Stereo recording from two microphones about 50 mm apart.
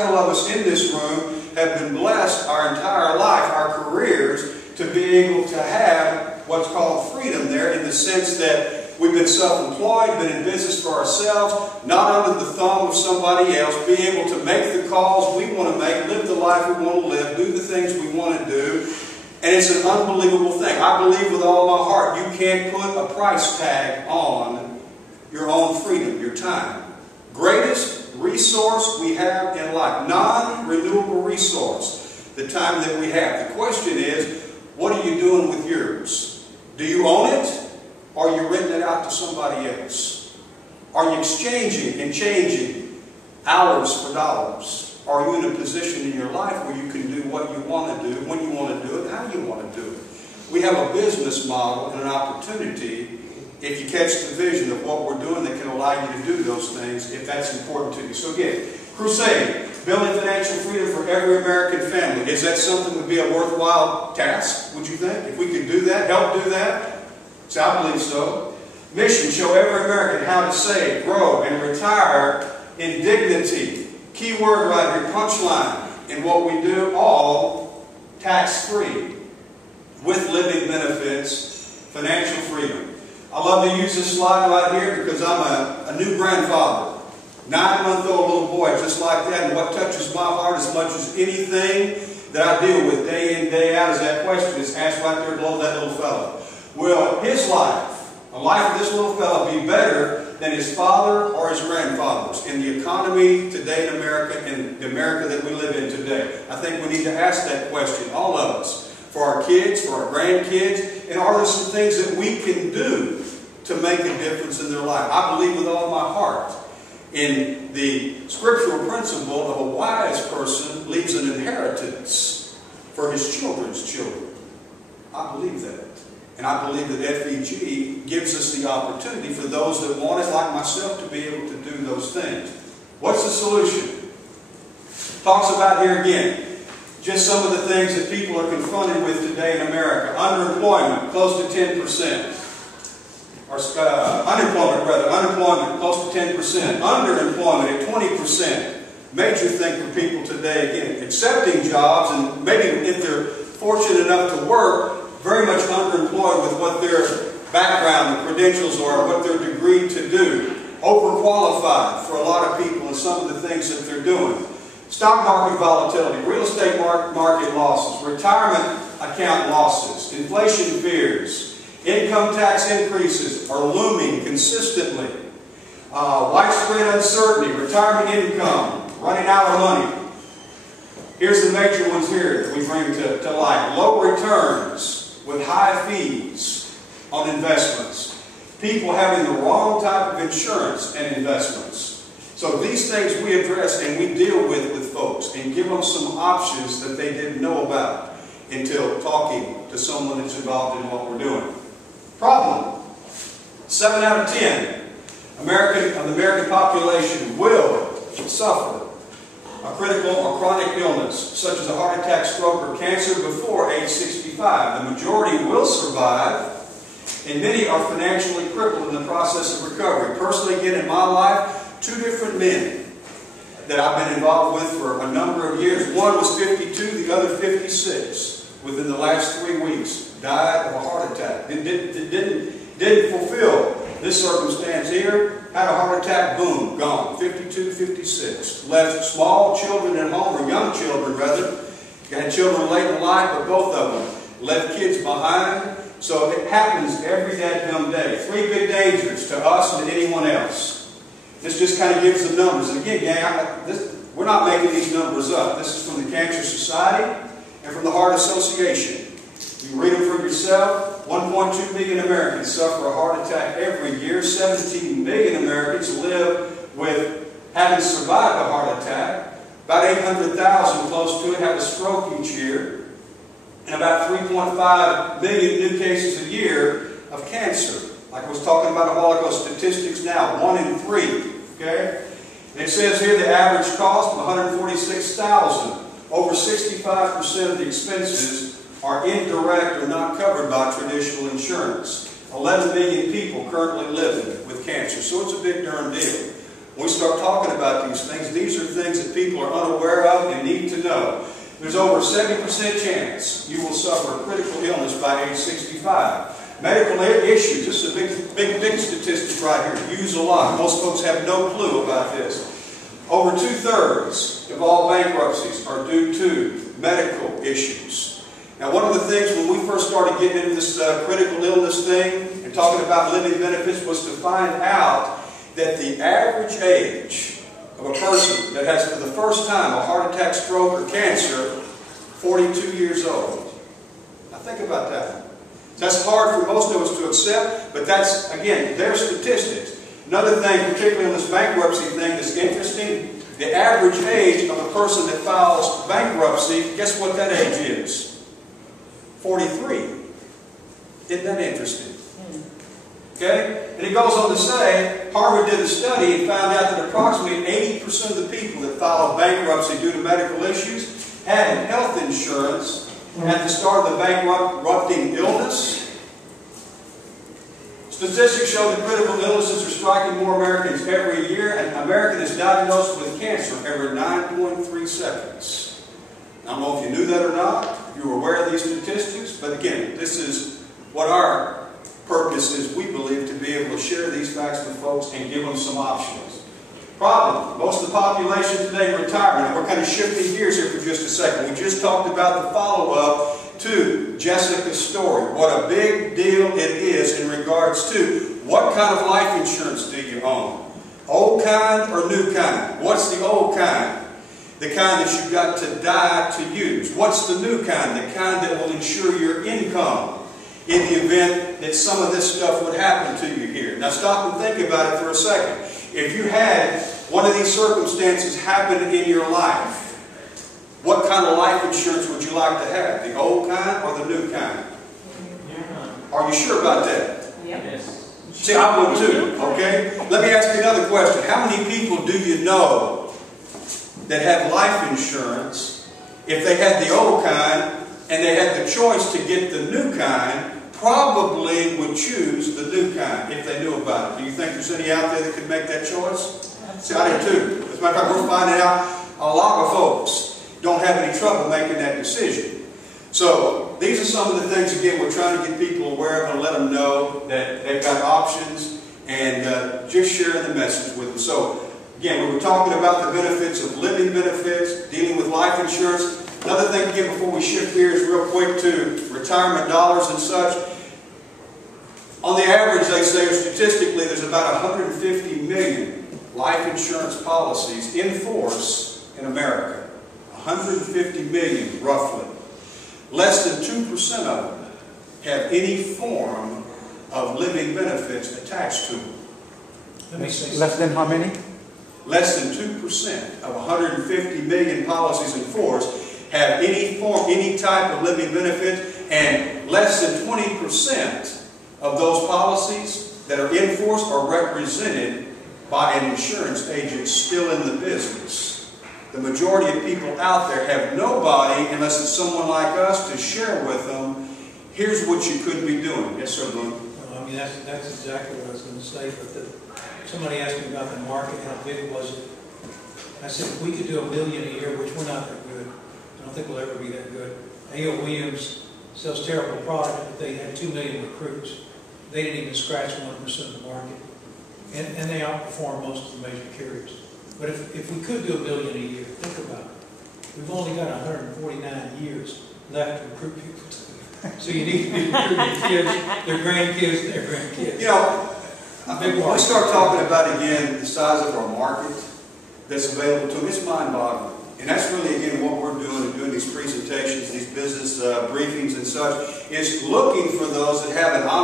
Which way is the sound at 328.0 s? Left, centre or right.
Centre.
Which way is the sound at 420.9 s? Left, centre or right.
Centre.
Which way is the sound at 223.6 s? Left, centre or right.
Centre.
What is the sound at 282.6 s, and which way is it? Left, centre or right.
A man's voice, centre.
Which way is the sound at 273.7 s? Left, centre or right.
Centre.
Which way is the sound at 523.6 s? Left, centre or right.
Centre.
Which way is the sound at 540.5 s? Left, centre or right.
Centre.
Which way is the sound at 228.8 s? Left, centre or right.
Right.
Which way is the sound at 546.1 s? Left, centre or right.
Centre.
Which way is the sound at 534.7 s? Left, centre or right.
Centre.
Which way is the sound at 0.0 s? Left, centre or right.
Centre.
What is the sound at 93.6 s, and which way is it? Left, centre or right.
A man's voice, centre.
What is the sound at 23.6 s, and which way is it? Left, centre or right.
Speech, centre.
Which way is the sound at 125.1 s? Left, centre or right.
Centre.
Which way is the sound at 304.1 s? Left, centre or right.
Centre.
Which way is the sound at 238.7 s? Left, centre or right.
Centre.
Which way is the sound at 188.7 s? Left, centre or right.
Centre.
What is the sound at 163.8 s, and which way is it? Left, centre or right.
A man's voice, centre.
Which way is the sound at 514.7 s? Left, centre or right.
Centre.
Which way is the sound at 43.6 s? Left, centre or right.
Centre.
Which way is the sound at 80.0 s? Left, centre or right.
Centre.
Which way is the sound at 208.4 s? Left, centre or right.
Centre.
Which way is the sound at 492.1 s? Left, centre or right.
Centre.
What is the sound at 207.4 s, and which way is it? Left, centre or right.
A man's voice, right.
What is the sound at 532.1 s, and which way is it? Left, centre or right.
A man's voice, centre.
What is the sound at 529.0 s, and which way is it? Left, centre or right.
A man's voice, centre.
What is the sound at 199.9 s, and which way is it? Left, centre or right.
A man's voice, centre.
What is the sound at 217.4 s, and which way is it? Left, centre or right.
A man's voice, centre.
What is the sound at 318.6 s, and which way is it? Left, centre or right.
A man's voice, centre.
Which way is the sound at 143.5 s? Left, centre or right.
Centre.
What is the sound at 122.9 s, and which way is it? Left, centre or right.
A man's voice, centre.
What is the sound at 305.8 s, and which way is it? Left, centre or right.
A man's voice, centre.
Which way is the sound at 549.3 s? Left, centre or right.
Centre.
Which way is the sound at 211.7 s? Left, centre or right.
Centre.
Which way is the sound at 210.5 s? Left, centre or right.
Centre.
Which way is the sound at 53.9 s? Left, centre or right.
Centre.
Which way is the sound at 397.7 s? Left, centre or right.
Centre.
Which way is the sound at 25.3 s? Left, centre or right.
Centre.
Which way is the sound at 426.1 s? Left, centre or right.
Centre.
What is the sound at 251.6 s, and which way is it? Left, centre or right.
A man's voice, right.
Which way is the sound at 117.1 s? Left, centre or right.
Centre.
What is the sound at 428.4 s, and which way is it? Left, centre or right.
A man's voice, centre.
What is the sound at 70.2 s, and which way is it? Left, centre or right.
A man's voice, centre.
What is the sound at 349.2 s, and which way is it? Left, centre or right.
A man's voice, centre.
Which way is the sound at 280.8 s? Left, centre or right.
Centre.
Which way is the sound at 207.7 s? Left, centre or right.
Centre.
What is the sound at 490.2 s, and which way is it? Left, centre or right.
A man's voice, left.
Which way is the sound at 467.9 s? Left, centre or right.
Centre.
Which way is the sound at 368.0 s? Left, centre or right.
Centre.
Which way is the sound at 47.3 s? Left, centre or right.
Centre.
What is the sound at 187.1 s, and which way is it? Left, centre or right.
A man's voice, centre.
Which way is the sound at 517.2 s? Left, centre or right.
Centre.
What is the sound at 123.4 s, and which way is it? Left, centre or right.
A man's voice, centre.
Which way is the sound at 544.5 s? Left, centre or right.
Centre.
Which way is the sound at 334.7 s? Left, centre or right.
Centre.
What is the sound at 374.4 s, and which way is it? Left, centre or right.
A man's voice, right.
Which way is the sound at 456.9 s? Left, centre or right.
Centre.